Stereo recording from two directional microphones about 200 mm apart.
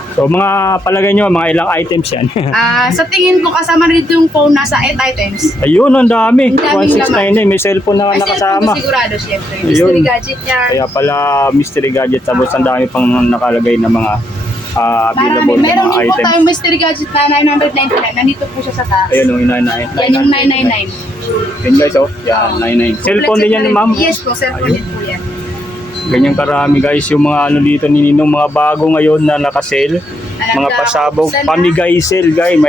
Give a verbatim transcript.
So mga palagay nyo, mga ilang items yan? Ah, uh, sa tingin ko kasama dito yung phone nasa eight items. Ayun, ang dami. one six nine nine, may cellphone na may nakasama. May cellphone sigurado syempre. Mystery gadget yan. Kaya pala mystery gadget, tapos ang dami pang nakalagay na mga uh, available na mga items. Meron din po tayong mystery gadget na nine ninety-nine. Nandito po siya sa taas. Ayun, yung nine ninety-nine. Yan yung nine ninety-nine. Yan guys, oh. Yan, nine ninety-nine. Cellphone din yan, ma'am? Yes po, cellphone din po yan. Ganyan karami guys yung mga ano dito ni Ninong, mga bago ngayon na naka-sale, mga pasabog, pamigay sale guys.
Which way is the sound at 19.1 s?
10° left (ahead or behind).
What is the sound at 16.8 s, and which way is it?
A woman's voice, 25° left (ahead or behind).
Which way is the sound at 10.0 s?
5° right (ahead or behind).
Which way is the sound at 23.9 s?
50° left (ahead or behind).